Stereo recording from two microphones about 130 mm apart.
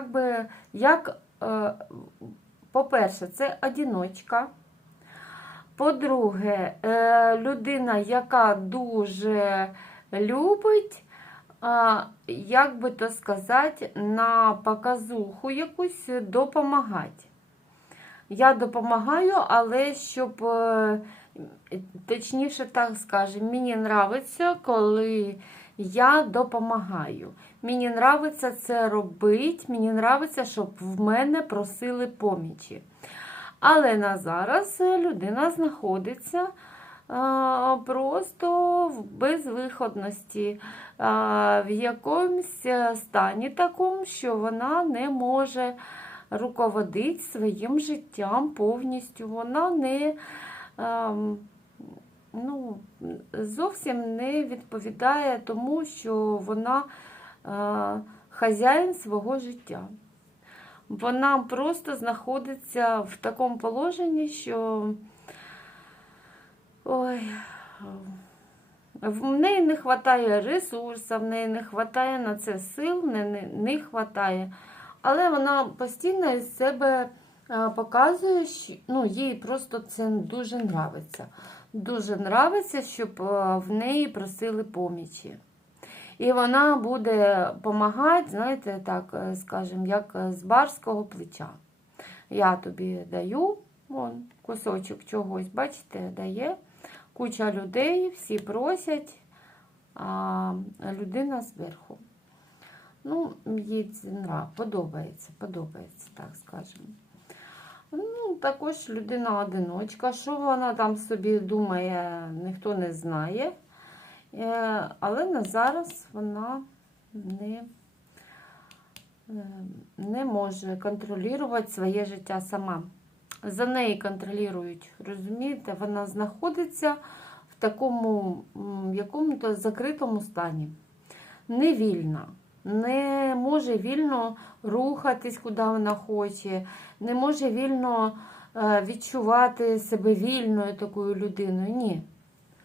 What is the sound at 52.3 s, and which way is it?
A woman's voice, 20° left (ahead or behind).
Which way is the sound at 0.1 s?
20° left (ahead or behind).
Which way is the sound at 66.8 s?
15° left (ahead or behind).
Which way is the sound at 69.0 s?
15° left (ahead or behind).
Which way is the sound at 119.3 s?
15° left (ahead or behind).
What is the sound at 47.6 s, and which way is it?
A woman's voice, 15° left (ahead or behind).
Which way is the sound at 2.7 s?
15° left (ahead or behind).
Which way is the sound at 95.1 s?
15° left (ahead or behind).